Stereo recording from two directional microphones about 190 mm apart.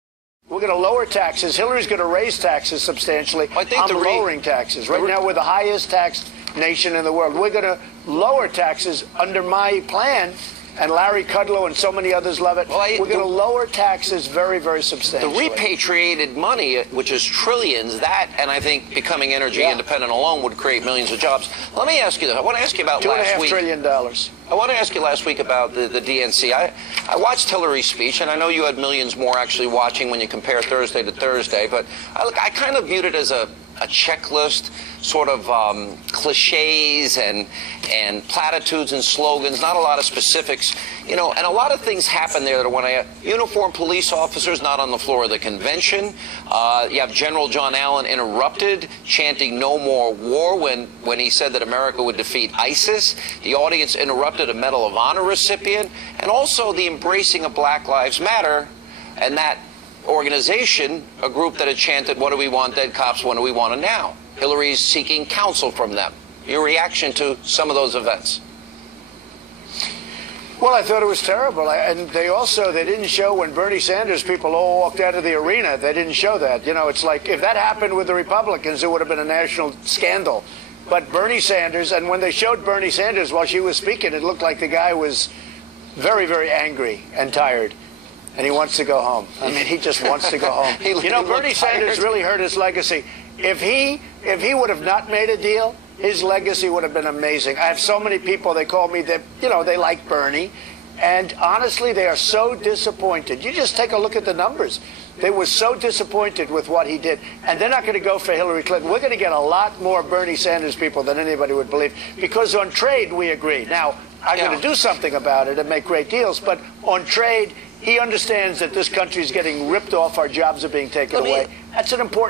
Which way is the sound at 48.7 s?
50° right (ahead or behind).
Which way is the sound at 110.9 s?
30° right (ahead or behind).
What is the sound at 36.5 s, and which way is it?
A man's voice, 50° right (ahead or behind).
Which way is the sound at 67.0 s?
50° right (ahead or behind).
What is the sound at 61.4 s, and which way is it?
Speech, 50° right (ahead or behind).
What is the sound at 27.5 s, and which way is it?
A man's voice, 45° right (ahead or behind).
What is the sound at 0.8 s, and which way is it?
Speech, 35° right (ahead or behind).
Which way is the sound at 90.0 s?
35° right (ahead or behind).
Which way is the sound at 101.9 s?
40° right (ahead or behind).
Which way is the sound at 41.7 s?
50° right (ahead or behind).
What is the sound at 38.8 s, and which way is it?
A man's voice, 30° right (ahead or behind).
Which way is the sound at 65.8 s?
35° right (ahead or behind).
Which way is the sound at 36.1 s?
30° right (ahead or behind).